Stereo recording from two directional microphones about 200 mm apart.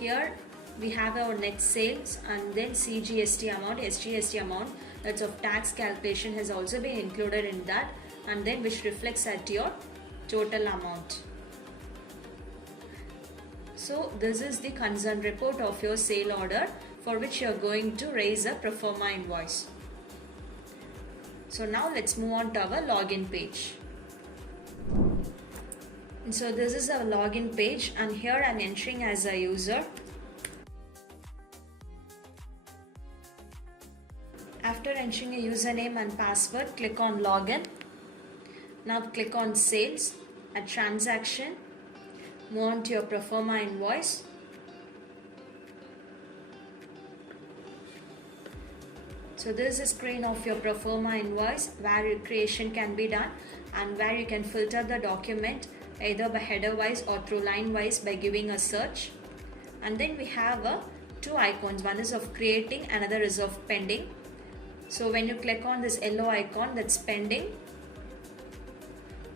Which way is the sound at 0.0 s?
55° right (ahead or behind).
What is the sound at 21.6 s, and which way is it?
A woman's voice, 50° right (ahead or behind).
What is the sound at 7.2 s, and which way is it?
A woman's voice, 55° right (ahead or behind).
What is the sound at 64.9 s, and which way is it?
A woman's voice, 45° right (ahead or behind).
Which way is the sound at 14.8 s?
55° right (ahead or behind).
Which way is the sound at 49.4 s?
45° right (ahead or behind).